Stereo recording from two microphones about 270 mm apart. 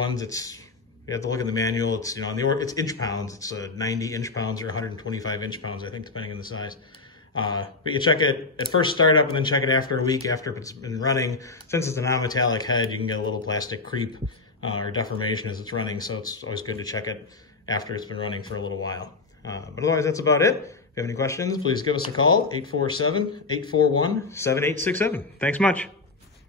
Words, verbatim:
It's, you have to look at the manual. It's, you know, on the, it's inch pounds. It's a ninety inch pounds or one hundred twenty-five inch pounds, I think, depending on the size. Uh, but you check it at first startup and then check it after a week after it's been running. Since it's a non-metallic head, you can get a little plastic creep uh, or deformation as it's running. So it's always good to check it after it's been running for a little while. Uh, but otherwise, that's about it. If you have any questions, please give us a call, eight four seven, eight four one, seven eight six seven. Thanks much.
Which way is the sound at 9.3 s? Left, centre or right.
Centre.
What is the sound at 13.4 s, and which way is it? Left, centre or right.
Speech, centre.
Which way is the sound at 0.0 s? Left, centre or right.
Centre.